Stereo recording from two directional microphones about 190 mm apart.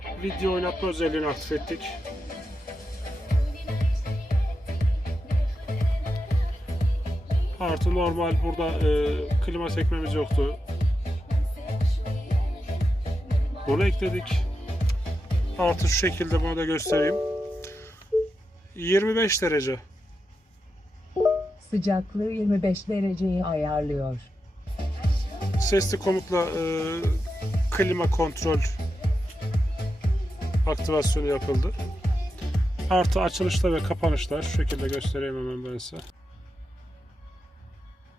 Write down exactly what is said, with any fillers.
video oynatma özelliğini aktif ettik. Artı normal burada e, klima sekmemiz yoktu. Bunu ekledik. Artı şu şekilde bunu da göstereyim. yirmi beş derece. Sıcaklığı yirmi beş dereceye ayarlıyor. Sesli komutla e, klima kontrol aktivasyonu yapıldı. Artı açılışta ve kapanışta şu şekilde göstereyim hemen ben size.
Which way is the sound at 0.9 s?
Centre (ahead or behind).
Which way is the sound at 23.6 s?
20° right (ahead or behind).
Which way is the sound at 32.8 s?
Centre (ahead or behind).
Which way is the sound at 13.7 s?
Centre (ahead or behind).